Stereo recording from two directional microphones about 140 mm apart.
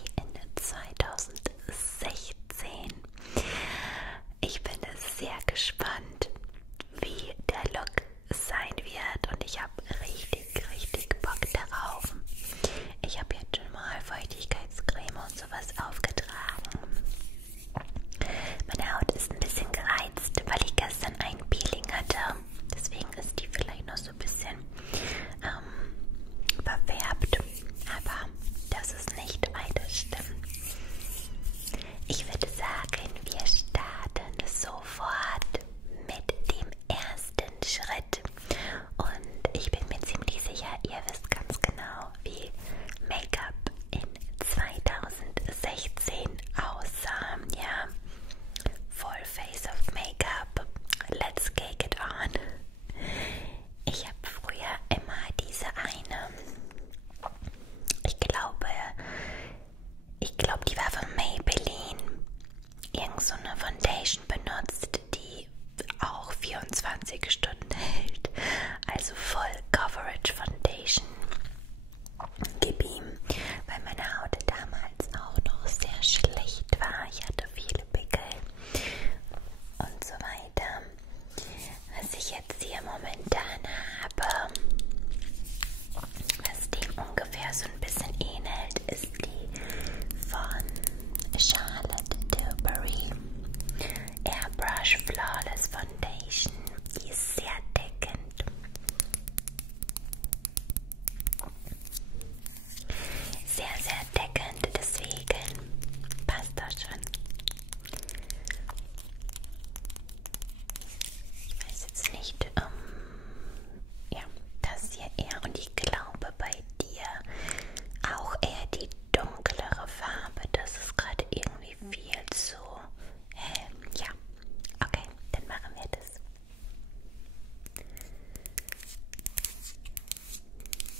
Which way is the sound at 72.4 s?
20° left (ahead or behind).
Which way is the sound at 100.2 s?
30° right (ahead or behind).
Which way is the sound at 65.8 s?
5° right (ahead or behind).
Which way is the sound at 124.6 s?
10° right (ahead or behind).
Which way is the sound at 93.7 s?
10° right (ahead or behind).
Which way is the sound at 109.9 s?
45° left (ahead or behind).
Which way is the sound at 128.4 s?
20° right (ahead or behind).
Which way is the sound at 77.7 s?
20° left (ahead or behind).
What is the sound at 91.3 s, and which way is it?
Whispering, 30° right (ahead or behind).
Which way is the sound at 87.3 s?
5° right (ahead or behind).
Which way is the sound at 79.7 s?
20° left (ahead or behind).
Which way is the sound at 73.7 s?
15° right (ahead or behind).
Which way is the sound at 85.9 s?
5° right (ahead or behind).